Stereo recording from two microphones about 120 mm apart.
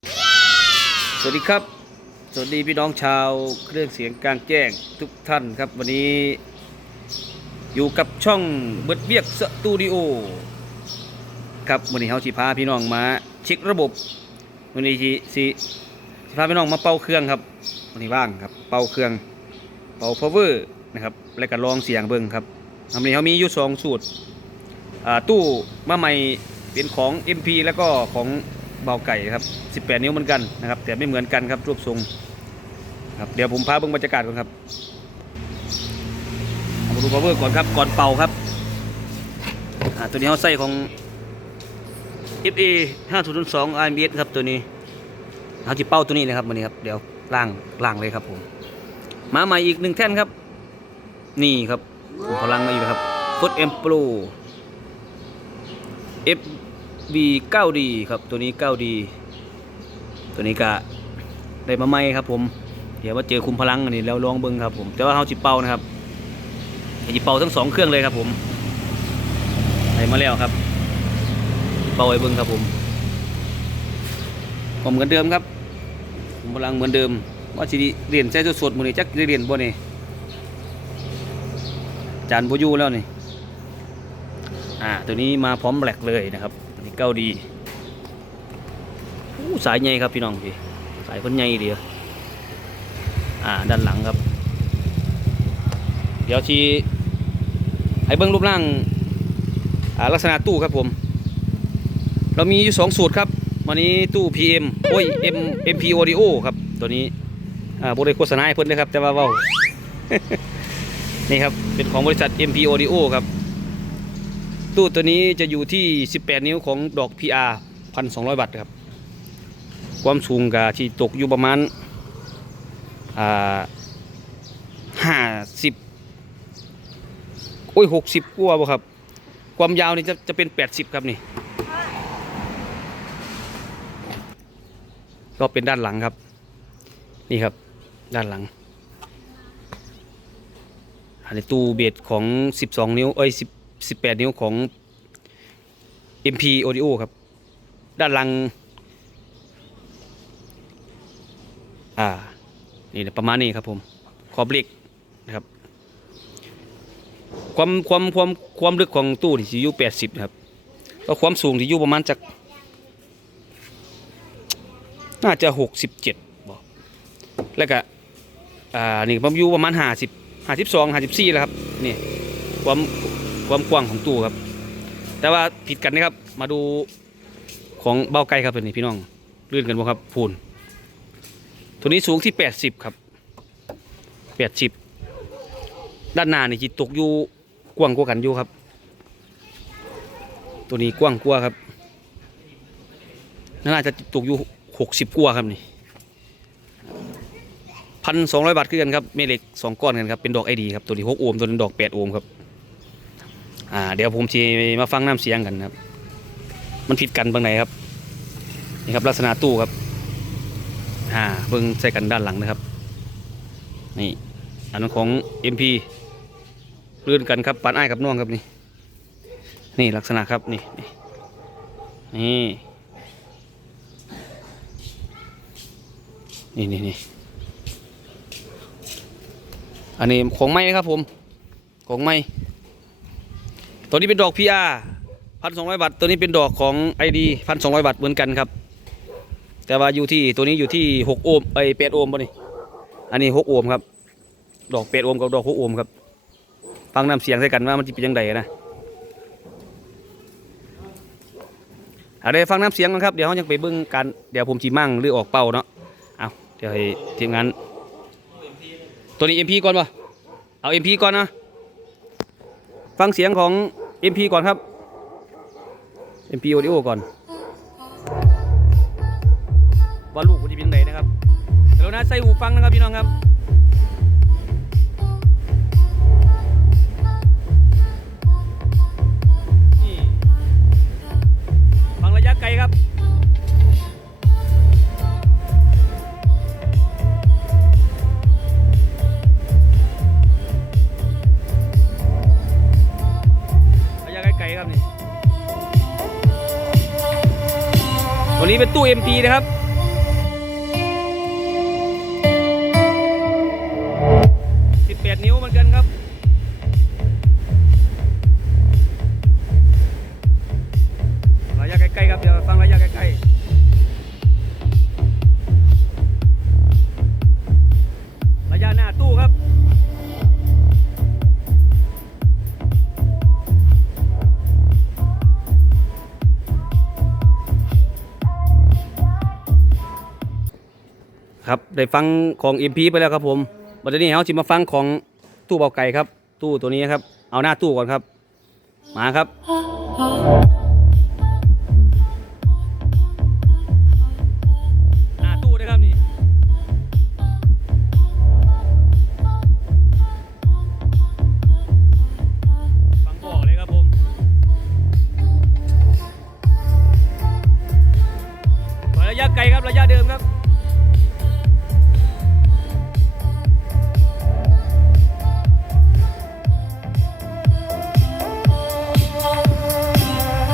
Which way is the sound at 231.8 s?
30° right (ahead or behind).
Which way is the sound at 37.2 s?
15° right (ahead or behind).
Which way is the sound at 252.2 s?
20° right (ahead or behind).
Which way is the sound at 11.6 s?
15° right (ahead or behind).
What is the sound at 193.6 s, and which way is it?
Speech, 30° right (ahead or behind).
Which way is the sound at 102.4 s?
30° right (ahead or behind).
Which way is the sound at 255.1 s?
40° right (ahead or behind).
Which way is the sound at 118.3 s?
35° right (ahead or behind).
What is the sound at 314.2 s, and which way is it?
Music, centre (ahead or behind).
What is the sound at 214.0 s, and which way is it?
A man's voice, 15° right (ahead or behind).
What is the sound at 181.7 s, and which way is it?
Speech, 15° right (ahead or behind).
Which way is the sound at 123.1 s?
15° right (ahead or behind).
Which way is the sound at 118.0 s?
55° right (ahead or behind).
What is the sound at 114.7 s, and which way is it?
Speech, 25° right (ahead or behind).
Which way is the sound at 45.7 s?
20° right (ahead or behind).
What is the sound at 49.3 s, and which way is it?
Speech, 20° right (ahead or behind).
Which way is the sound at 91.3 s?
15° right (ahead or behind).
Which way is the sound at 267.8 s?
25° right (ahead or behind).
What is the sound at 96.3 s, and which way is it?
Speech, 10° right (ahead or behind).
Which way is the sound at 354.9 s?
25° right (ahead or behind).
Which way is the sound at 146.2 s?
25° right (ahead or behind).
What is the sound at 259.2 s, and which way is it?
A man's voice, 35° right (ahead or behind).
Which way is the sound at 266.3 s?
15° right (ahead or behind).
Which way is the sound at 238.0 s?
Centre (ahead or behind).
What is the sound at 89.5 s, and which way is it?
Speech, 15° right (ahead or behind).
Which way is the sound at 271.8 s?
10° right (ahead or behind).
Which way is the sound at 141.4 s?
20° right (ahead or behind).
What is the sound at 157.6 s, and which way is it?
A man's voice, 10° right (ahead or behind).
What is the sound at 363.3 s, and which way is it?
Music, 25° right (ahead or behind).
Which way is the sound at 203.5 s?
30° right (ahead or behind).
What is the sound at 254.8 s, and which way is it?
A man's voice, 25° right (ahead or behind).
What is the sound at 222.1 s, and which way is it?
A man's voice, 10° right (ahead or behind).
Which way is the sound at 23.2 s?
20° right (ahead or behind).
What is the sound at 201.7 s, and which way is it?
Speech, 20° right (ahead or behind).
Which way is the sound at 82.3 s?
25° right (ahead or behind).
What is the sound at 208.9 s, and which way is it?
A man's voice, 15° right (ahead or behind).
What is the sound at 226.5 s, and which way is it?
A man's voice, 30° right (ahead or behind).